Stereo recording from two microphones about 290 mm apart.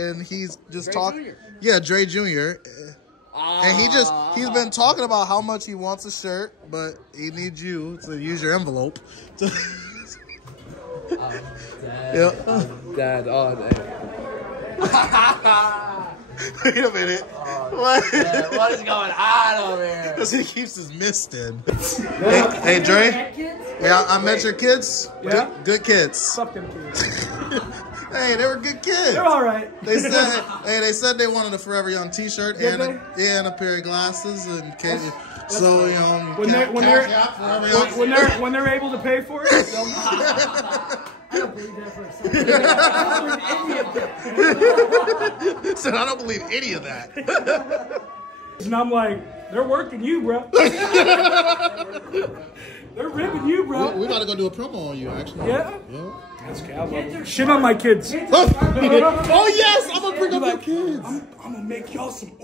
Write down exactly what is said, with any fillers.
and he's just talking. Yeah, Dre Junior Uh, and he just, he's been talking about how much he wants a shirt, but he needs you to use your envelope. To I'm dead. Yep. I'm dead. Oh, wait a minute. Oh, what? What is going on over here? Because he keeps his mist in. hey, hey, Dre. Yeah, I met your kids. Yeah. Good, good kids. Fuck them kids. Hey, they were good kids. They're all right. They said, hey, they said they wanted a Forever Young T-shirt and a, yeah, and a pair of glasses and that's, that's so you know when they're when they're, when, when they're when they're able to pay for it. I don't believe that for a second. I don't believe any of that. Said I don't believe any of that. And I'm like, they're working you, bro. They're ripping you, bro. We, we gotta go do a promo on you, actually. Yeah. Yeah. That's cowboy. Shit on my kids. Oh yes, I'm gonna bring up like, your kids. I'm, I'm gonna make y'all some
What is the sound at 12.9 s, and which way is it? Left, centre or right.
Speech, left.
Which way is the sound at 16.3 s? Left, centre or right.
Centre.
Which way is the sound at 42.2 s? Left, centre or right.
Centre.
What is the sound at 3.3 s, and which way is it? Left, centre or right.
Speech, left.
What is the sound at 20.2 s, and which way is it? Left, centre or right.
Speech, centre.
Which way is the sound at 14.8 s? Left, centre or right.
Left.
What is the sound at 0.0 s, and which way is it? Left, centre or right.
Speech, centre.